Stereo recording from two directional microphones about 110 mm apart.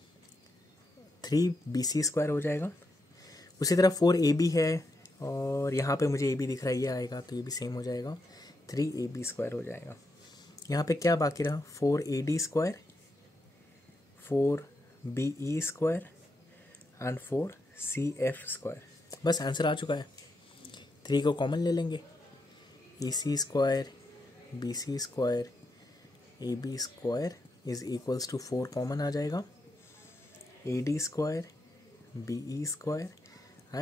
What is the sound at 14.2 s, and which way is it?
Speech, 20° left (ahead or behind).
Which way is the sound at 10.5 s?
35° left (ahead or behind).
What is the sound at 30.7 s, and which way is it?
Speech, 30° left (ahead or behind).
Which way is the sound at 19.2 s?
40° left (ahead or behind).